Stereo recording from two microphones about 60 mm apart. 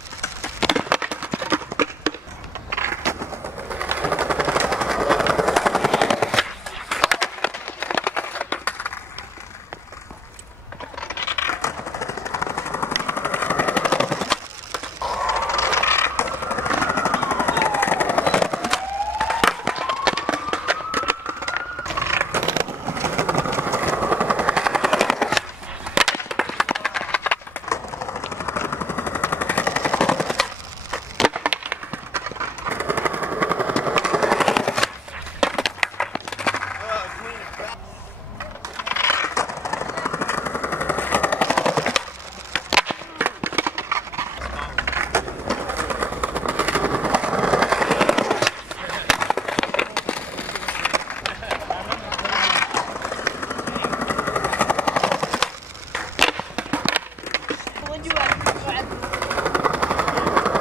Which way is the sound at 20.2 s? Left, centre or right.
Centre.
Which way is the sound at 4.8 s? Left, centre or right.
Centre.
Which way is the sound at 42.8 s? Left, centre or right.
Right.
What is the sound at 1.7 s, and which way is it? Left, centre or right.
Skateboard, right.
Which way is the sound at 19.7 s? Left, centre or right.
Centre.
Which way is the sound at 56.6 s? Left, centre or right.
Right.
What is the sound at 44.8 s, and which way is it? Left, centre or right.
Skateboard, right.